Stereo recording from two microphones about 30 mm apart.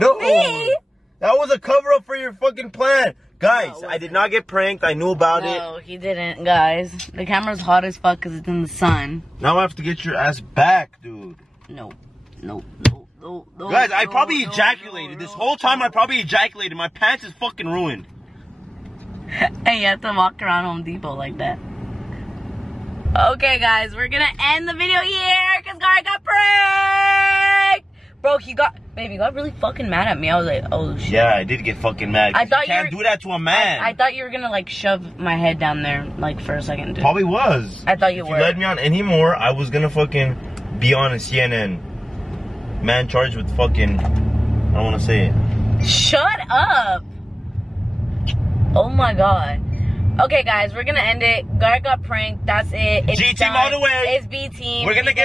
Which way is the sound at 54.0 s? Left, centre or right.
Centre.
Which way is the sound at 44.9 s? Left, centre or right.
Left.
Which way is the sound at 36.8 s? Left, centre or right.
Centre.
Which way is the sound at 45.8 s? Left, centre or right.
Centre.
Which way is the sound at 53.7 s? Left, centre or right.
Centre.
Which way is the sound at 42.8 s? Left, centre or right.
Centre.